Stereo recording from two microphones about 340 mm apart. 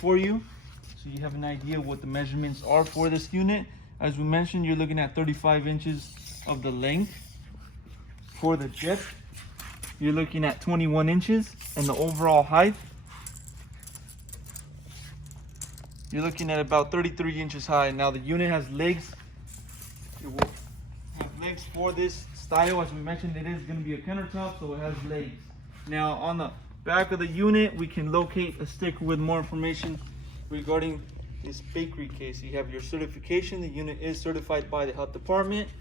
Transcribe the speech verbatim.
for you, so you have an idea what the measurements are for this unit. As we mentioned, you're looking at thirty-five inches of the length. For the depth, you're looking at twenty-one inches, and the overall height, you're looking at about thirty-three inches high. Now the unit has legs. It will have legs for this style. As we mentioned, it is going to be a countertop, so it has legs. Now on the back of the unit, we can locate a sticker with more information regarding this bakery case. You have your certification. The unit is certified by the health department.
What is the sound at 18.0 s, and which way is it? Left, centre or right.
A man's voice, centre.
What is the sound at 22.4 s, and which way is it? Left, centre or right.
A man's voice, centre.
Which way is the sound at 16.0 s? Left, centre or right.
Centre.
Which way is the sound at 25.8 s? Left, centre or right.
Centre.